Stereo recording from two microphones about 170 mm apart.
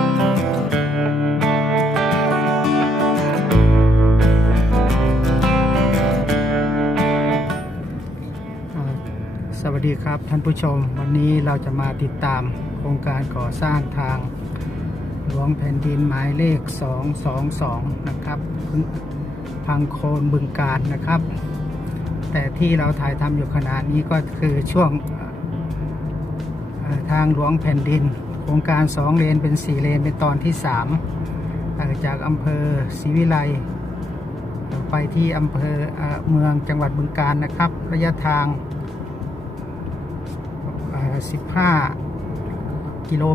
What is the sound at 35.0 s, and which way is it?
A man's voice, 15° left (ahead or behind).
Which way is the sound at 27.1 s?
15° left (ahead or behind).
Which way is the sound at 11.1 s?
15° left (ahead or behind).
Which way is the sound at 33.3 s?
15° left (ahead or behind).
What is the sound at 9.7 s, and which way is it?
Vehicle, 10° left (ahead or behind).